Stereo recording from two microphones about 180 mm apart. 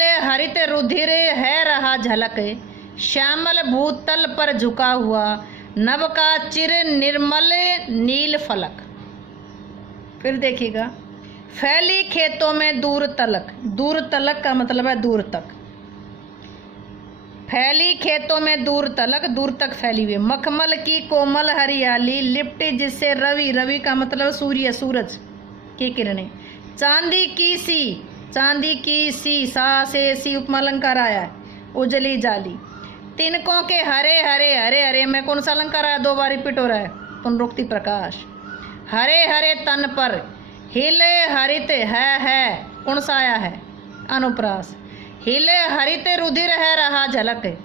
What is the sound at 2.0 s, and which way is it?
A woman's voice, 10° left (ahead or behind).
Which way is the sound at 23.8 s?
15° left (ahead or behind).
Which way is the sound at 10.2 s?
10° left (ahead or behind).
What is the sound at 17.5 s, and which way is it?
A woman's voice, 10° left (ahead or behind).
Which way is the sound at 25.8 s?
10° left (ahead or behind).